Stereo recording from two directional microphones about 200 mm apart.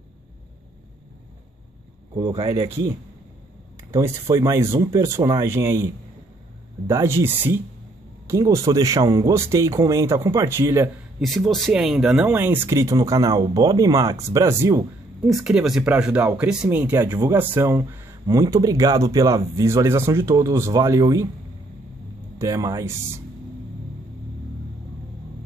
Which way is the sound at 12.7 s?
15° right (ahead or behind).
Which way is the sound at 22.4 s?
15° right (ahead or behind).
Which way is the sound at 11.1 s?
Centre (ahead or behind).